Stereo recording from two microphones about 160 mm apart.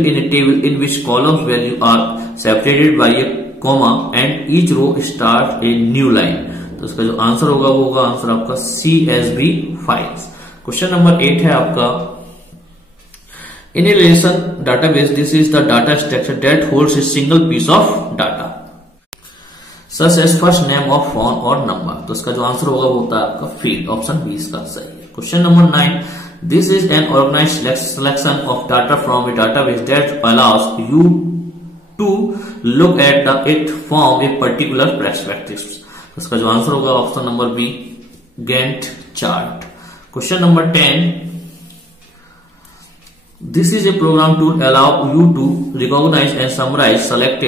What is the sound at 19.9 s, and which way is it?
A man's voice, 20° left (ahead or behind).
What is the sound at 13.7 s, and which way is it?
A man's voice, 10° left (ahead or behind).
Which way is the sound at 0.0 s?
15° left (ahead or behind).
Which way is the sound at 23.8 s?
20° left (ahead or behind).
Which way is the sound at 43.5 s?
20° left (ahead or behind).